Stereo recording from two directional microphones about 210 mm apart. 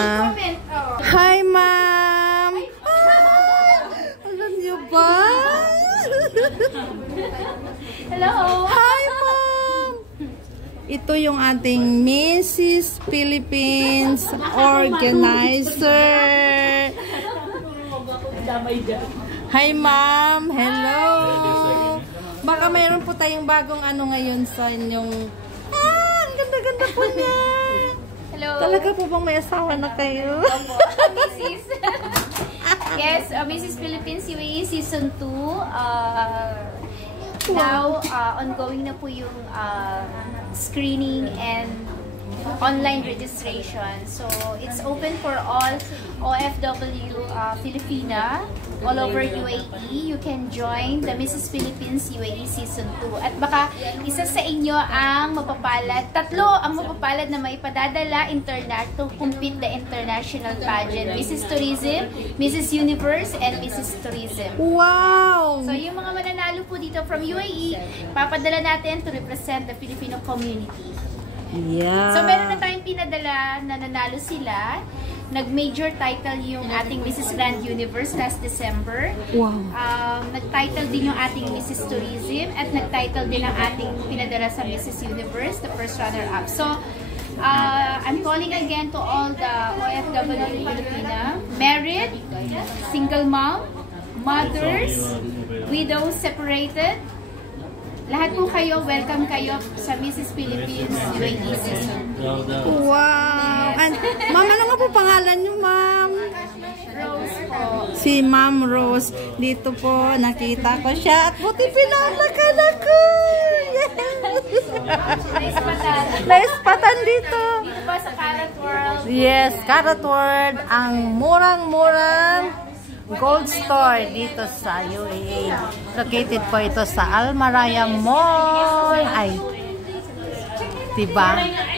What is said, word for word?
Hi, Mom! Ah, alam niyo ba? Hello! Hi, Mom! Ito yung ating Missus Philippines organizer. Hi, Mom! Hello! Baka mayroon po tayong bagong ano ngayon sa inyong... Ah, ang ganda-ganda po niya! Hello! Talaga po bang may asawa na kayo? Opo, Missus Yes, uh, Missus Philippines U A E Season two. Uh, now, uh, ongoing na po yung uh, screening and online registration. So, it's open for all O F W uh, Filipina all over U A E. You can join the Missus Philippines U A E Season two. At baka isa sa inyo ang mapapalad, tatlo ang mapapalad na may padadala internet to compete the international pageant. Missus Tourism, Missus Universe, and Missus Tourism. Wow! So, yung mga mananalo po dito from U A E, papadala natin to represent the Filipino community. Yeah. So, meron na tayong pinadala na nanalo sila. Nag-major title yung ating Missus Grand Universe last December. Wow. Um, nag-title din yung ating Missus Tourism at nag-title din ang ating pinadala sa Missus Universe, the first runner-up. So, uh, I'm calling again to all the O F W Filipina, married, single mom, mothers, widows, separated. Lahat po kayo, welcome kayo sa Missus Philippines U A E Season. Wow! And, Ma'am, ano nga po pangalan niyo, Ma'am? Rose po. Si Ma'am Rose. Dito po, nakita ko siya. At buti pinalakan ako! Yes! Naispatan. Naispatan dito. Dito po sa Carrot World. Yes, Carrot World. Ang murang-murang gold store dito sa U A E. Located po ito sa Almaraya Mall. Ay, diba?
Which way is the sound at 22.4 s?
25° right (ahead or behind).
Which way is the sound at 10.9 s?
30° right (ahead or behind).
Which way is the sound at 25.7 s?
25° right (ahead or behind).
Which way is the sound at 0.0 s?
Centre (ahead or behind).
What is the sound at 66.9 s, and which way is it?
A woman's voice, centre (ahead or behind).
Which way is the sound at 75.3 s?
Centre (ahead or behind).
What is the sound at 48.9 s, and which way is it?
A woman's voice, centre (ahead or behind).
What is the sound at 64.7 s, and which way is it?
Speech, 25° right (ahead or behind).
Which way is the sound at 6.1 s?
80° right.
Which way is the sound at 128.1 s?
10° left (ahead or behind).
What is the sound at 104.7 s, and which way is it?
Speech, 35° right (ahead or behind).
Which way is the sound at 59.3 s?
Centre (ahead or behind).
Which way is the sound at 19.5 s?
20° right (ahead or behind).